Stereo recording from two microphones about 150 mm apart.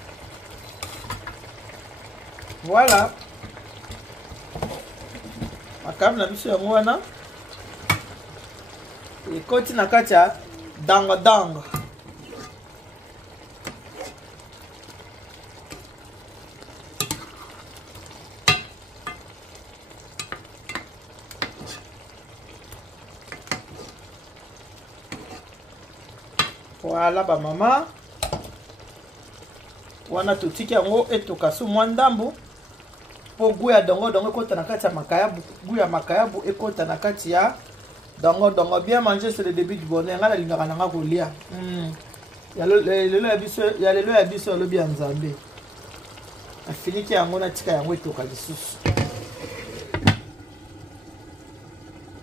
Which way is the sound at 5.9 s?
Centre (ahead or behind).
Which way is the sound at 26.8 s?
Centre (ahead or behind).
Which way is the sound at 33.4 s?
5° left (ahead or behind).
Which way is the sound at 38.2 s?
30° right (ahead or behind).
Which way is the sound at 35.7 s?
10° right (ahead or behind).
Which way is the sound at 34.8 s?
10° left (ahead or behind).